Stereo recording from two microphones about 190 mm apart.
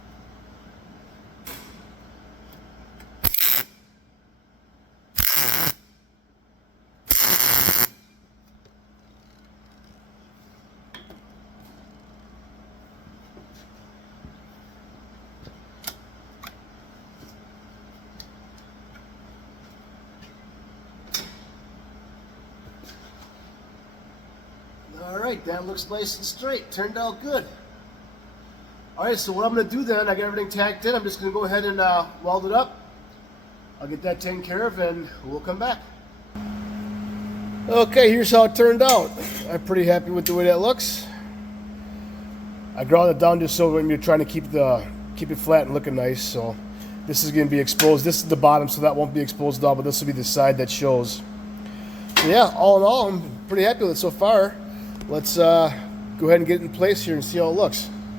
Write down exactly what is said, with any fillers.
All right, that looks nice and straight. Turned out good. All right, so what I'm going to do then, I got everything tacked in. I'm just going to go ahead and uh, weld it up. I'll get that taken care of and we'll come back. Okay, here's how it turned out. I'm pretty happy with the way that looks. I ground it down just so when you're trying to keep the keep it flat and looking nice. So this is going to be exposed. This is the bottom, so that won't be exposed down, but this will be the side that shows. So yeah, all in all, I'm pretty happy with it so far. Let's uh, go ahead and get it in place here and see how it looks.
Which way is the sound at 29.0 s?
20° left (ahead or behind).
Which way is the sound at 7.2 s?
5° left (ahead or behind).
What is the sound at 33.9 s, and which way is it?
A man's voice, 20° left (ahead or behind).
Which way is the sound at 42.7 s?
5° left (ahead or behind).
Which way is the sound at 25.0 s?
25° left (ahead or behind).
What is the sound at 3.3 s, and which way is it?
Camera, 5° left (ahead or behind).